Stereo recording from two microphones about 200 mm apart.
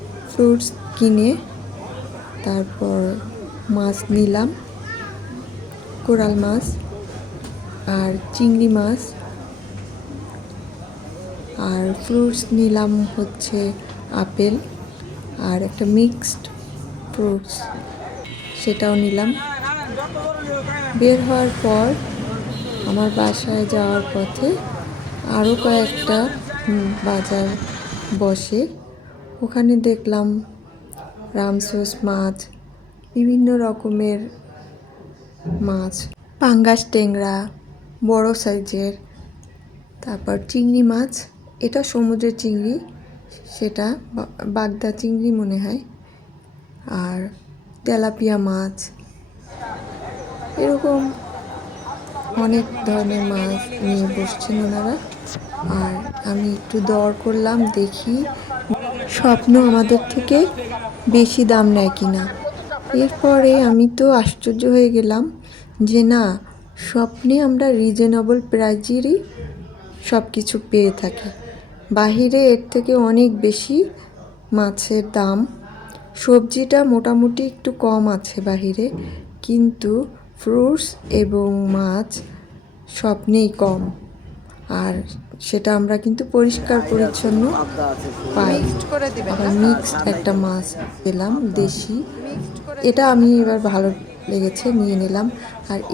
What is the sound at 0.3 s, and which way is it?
Speech, 30° left (ahead or behind).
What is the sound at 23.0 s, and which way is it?
Speech, 25° left (ahead or behind).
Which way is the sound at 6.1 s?
30° left (ahead or behind).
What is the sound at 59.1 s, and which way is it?
A woman's voice, 35° left (ahead or behind).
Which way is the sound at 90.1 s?
20° left (ahead or behind).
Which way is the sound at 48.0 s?
15° left (ahead or behind).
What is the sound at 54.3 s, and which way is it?
A woman's voice, 20° left (ahead or behind).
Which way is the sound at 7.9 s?
30° left (ahead or behind).